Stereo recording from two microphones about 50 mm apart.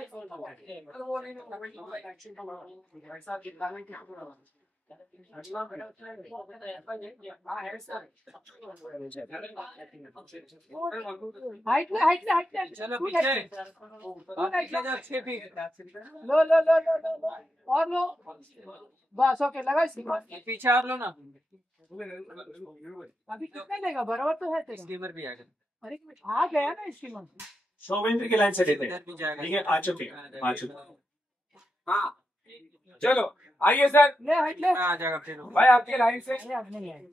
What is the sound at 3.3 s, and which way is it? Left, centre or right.
A woman's voice, left.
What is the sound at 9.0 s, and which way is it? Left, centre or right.
A woman's voice, left.